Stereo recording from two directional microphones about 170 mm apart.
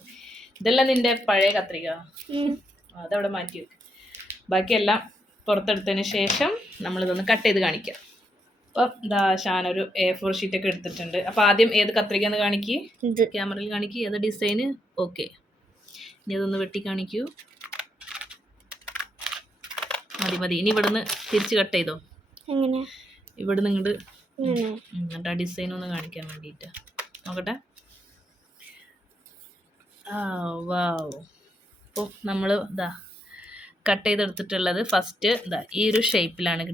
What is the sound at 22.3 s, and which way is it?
Speech, 30° right (ahead or behind).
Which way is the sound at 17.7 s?
5° right (ahead or behind).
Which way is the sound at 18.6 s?
5° right (ahead or behind).